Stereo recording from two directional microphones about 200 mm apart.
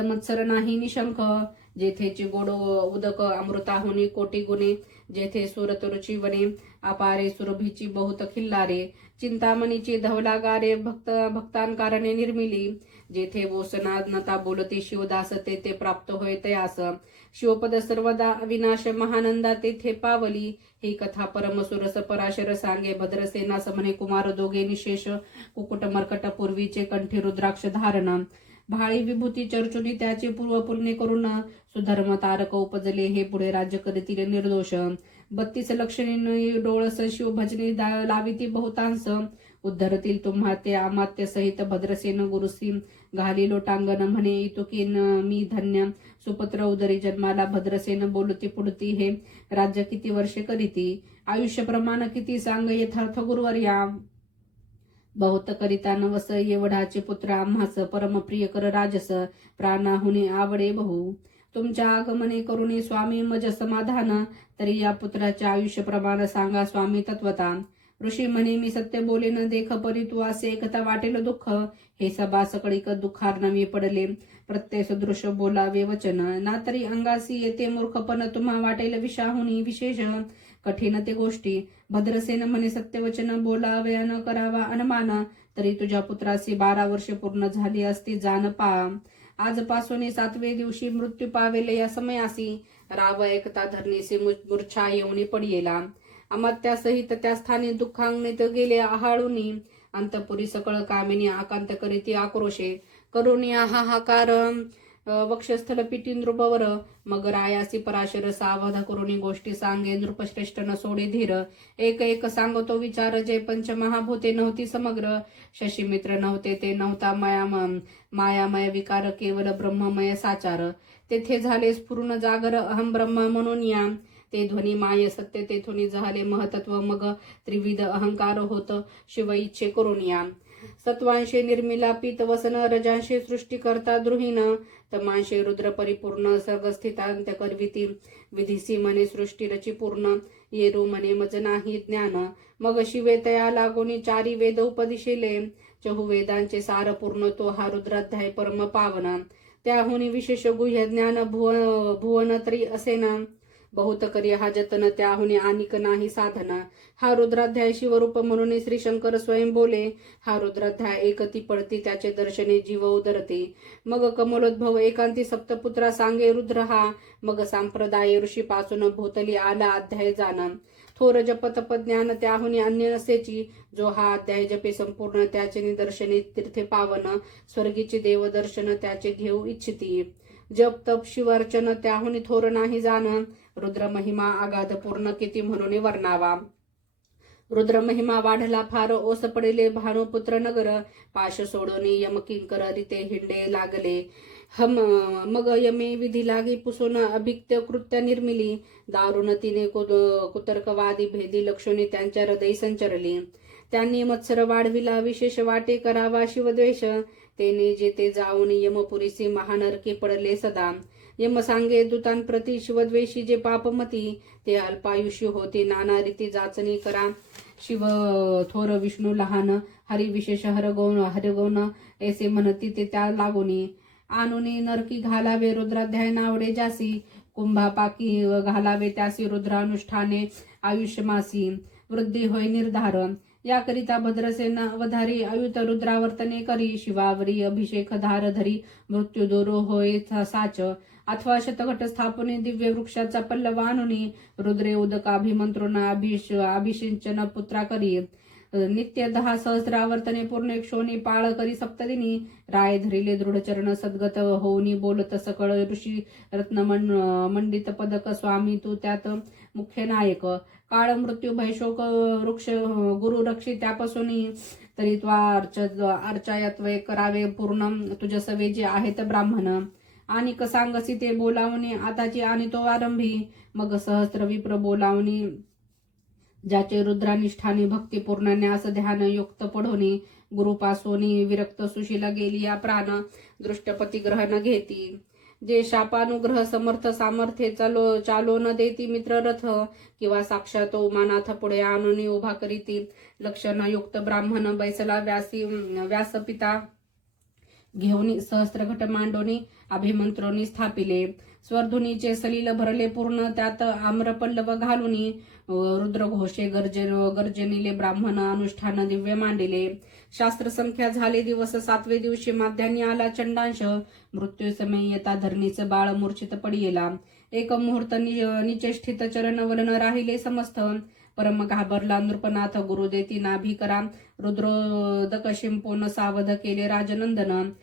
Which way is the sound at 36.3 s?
40° right (ahead or behind).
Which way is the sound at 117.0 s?
40° right (ahead or behind).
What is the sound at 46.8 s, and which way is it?
Speech, 40° right (ahead or behind).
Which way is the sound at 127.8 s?
35° right (ahead or behind).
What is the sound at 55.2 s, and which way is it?
Speech, 40° right (ahead or behind).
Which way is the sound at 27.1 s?
40° right (ahead or behind).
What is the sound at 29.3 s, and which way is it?
Speech, 40° right (ahead or behind).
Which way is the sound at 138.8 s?
35° right (ahead or behind).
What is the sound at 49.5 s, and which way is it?
Speech, 40° right (ahead or behind).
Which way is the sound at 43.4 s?
40° right (ahead or behind).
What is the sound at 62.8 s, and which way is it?
Speech, 40° right (ahead or behind).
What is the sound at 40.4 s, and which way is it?
Speech, 40° right (ahead or behind).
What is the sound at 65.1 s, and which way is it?
Speech, 40° right (ahead or behind).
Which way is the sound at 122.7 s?
35° right (ahead or behind).